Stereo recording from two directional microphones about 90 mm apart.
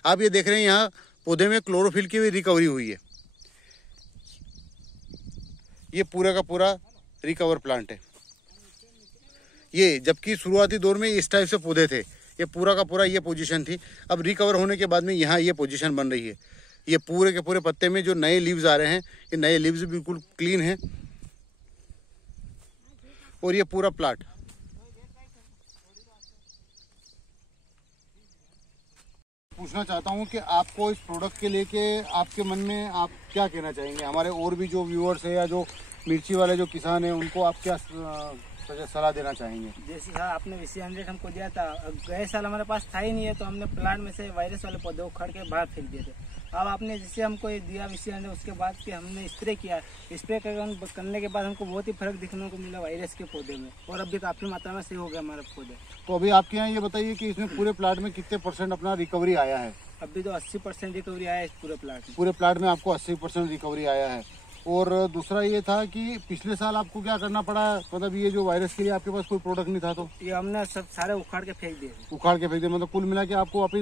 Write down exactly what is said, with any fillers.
आप ये देख रहे हैं यहाँ पौधे में क्लोरोफिल की भी रिकवरी हुई है। ये पूरा का पूरा रिकवर प्लांट है ये, जबकि शुरुआती दौर में इस टाइप से पौधे थे। ये पूरा का पूरा ये पोजीशन थी। अब रिकवर होने के बाद में यहाँ ये पोजीशन बन रही है। ये पूरे के पूरे पत्ते में जो नए लीव्स आ रहे हैं, ये नए लीव्स बिल्कुल क्लीन हैं। और ये पूरा प्लांट पूछना चाहता हूँ कि आपको इस प्रोडक्ट के लेके आपके मन में आप क्या कहना चाहेंगे? हमारे और भी जो व्यूअर्स है या जो मिर्ची वाले जो किसान हैं, उनको आप क्या सलाह देना चाहेंगे? जैसे हाँ, आपने वी सी हंड्रेड हमको दिया था, गए साल हमारे पास था ही नहीं है, तो हमने प्लांट में से वायरस वाले पौधे उखाड़ के बाहर फेंक दिए थे। अब आपने जैसे हमको ये दिया वी सी हंड्रेड, उसके बाद के हमने स्प्रे किया। स्प्रे करने के बाद हमको बहुत ही फर्क दिखने को मिला वायरस के पौधे में, और अब भी काफी मात्रा में सही हो गया हमारे पौधे। तो अभी आपके यहाँ ये बताइए कि इसमें पूरे प्लांट में कितने परसेंट अपना रिकवरी आया है? अभी तो अस्सी परसेंट रिकवरी आया है पूरे प्लांट में। पूरे प्लांट में आपको अस्सी परसेंट रिकवरी आया है। और दूसरा ये था कि पिछले साल आपको क्या करना पड़ा, मतलब ये जो वायरस के लिए आपके पास कोई प्रोडक्ट नहीं था, तो ये हमने सब सारे उखाड़ के फेंक दिए। उखाड़ के फेंक दिए, मतलब कुल मिला के आपको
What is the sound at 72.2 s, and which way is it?
Speech, 50° right (ahead or behind).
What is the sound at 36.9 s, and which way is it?
Speech, 25° right (ahead or behind).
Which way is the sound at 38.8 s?
45° right (ahead or behind).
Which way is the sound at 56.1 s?
50° right (ahead or behind).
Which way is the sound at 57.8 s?
40° right (ahead or behind).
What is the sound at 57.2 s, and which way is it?
Speech, 30° right (ahead or behind).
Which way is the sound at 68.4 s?
30° right (ahead or behind).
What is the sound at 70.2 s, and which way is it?
Speech, 20° right (ahead or behind).